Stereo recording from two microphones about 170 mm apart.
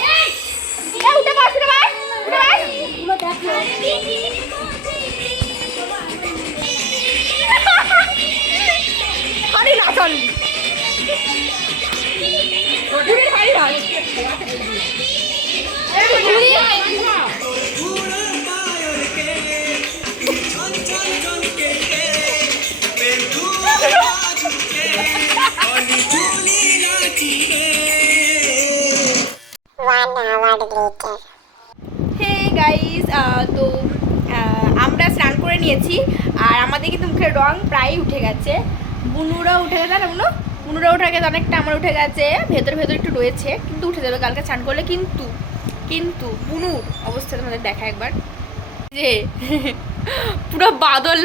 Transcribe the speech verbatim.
আরে না চল ঘুরে ভাই রাজ হে গাইস তো আমরা স্নান করে নিয়েছি আর আমাদের কিন্তু মুখের রং প্রায় উঠে গেছে। বুনুরা উঠে গেছে না বুনু বুনুরা উঠে গেছে অনেকটা, আমার উঠে গেছে ভেতরে ভেতরে একটু রয়েছে কিন্তু উঠে যাবে কালকে স্নান করলে। কিন্তু কিন্তু বুনুর অবস্থা তোমাদের দেখা একবার যে পুরো বাদল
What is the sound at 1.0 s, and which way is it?
Children playing, 10° left (ahead or behind).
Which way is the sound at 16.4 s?
25° right (ahead or behind).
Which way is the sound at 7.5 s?
5° left (ahead or behind).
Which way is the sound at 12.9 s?
35° right (ahead or behind).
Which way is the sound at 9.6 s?
15° right (ahead or behind).